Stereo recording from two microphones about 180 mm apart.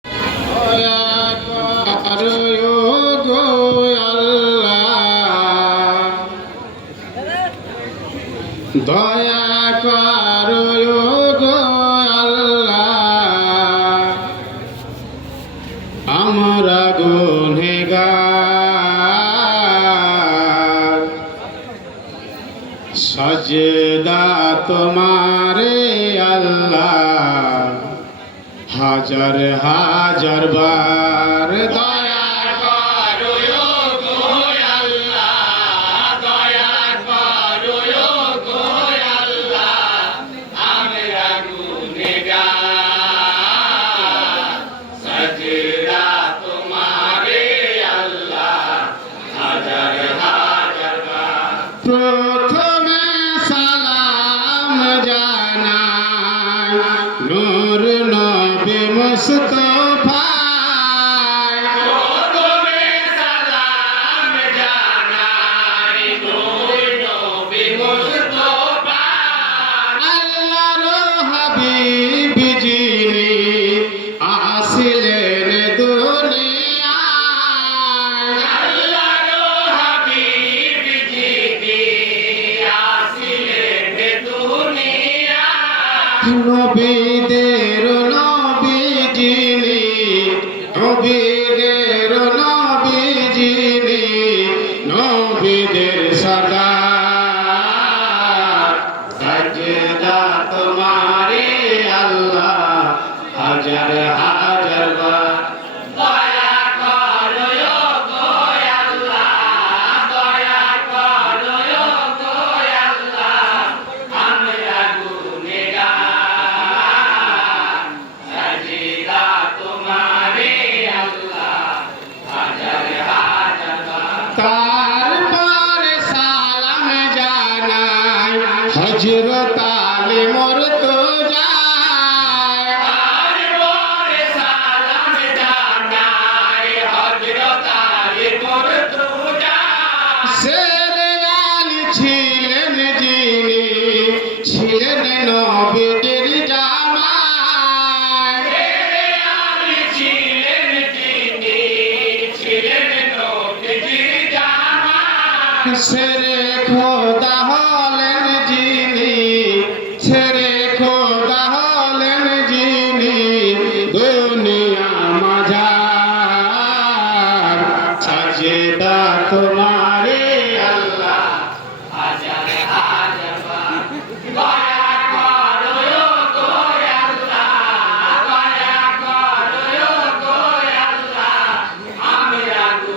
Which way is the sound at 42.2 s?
75° left (ahead or behind).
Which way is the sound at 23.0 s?
75° left (ahead or behind).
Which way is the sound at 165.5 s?
75° left (ahead or behind).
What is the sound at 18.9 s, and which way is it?
Music, 75° left (ahead or behind).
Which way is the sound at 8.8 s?
80° left.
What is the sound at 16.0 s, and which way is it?
Mantra, 75° left (ahead or behind).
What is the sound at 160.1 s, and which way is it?
Music, 75° left (ahead or behind).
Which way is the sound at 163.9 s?
80° left.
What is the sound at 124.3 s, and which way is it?
Singing, 75° left (ahead or behind).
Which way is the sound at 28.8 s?
75° left (ahead or behind).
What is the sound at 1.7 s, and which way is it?
Music, 80° left.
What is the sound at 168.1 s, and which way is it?
Mantra, 75° left (ahead or behind).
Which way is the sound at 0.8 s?
80° left.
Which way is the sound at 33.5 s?
80° left.